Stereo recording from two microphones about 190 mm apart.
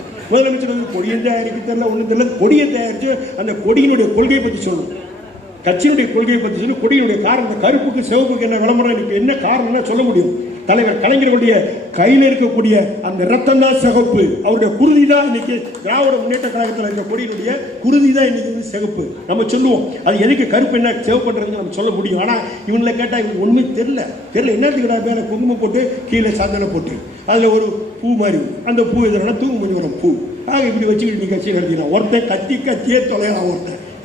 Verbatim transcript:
முதலமைச்சர் வந்து கொடியும் தயாரிக்க தெரியல, ஒன்றும் தெரியல. கொடியை தயாரித்து அந்த கொடியினுடைய கொள்கையை பற்றி சொல்லணும், கட்சியினுடைய கொள்கையை பற்றி சொல்லி கொடியினுடைய காரணம் கருப்புக்கு சிவப்புக்கு என்ன விளம்பரம், எனக்கு என்ன காரணம்னா சொல்ல முடியும். தலைவர் கலைஞர்களுடைய கையில் இருக்கக்கூடிய அந்த ரத்தம் தான் சிகப்பு, அவருடைய குருதி தான் இன்னைக்கு திராவிட முன்னேற்ற கழகத்தில் இருக்க கொடியினுடைய குருதி தான் இன்னைக்கு வந்து சிகப்பு. நம்ம சொல்லுவோம் அது எதுக்கு கருப்பு என்ன சிவப்புன்றது நம்ம சொல்ல முடியும். ஆனால் இவங்களை கேட்டால் இவங்க ஒன்றுமே தெரியல தெரியல என்னத்துக்கு நான் மேலே குங்குமம் போட்டு கீழே சந்தனம் போட்டு அதில் ஒரு பூ மாதிரி அந்த பூ எதுனா தூங்கு மணி வரும் பூ ஆக இப்படி வச்சுக்கிட்டு நீ கட்சி நடத்தினா ஒருத்தன் கத்தி கத்தியே தொலைலாம் ஒருத்தன்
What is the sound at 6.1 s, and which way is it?
A man's voice, 40° right (ahead or behind).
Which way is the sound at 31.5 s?
35° right (ahead or behind).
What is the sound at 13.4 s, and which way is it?
A man's voice, 35° right (ahead or behind).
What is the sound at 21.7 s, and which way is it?
A man's voice, 35° right (ahead or behind).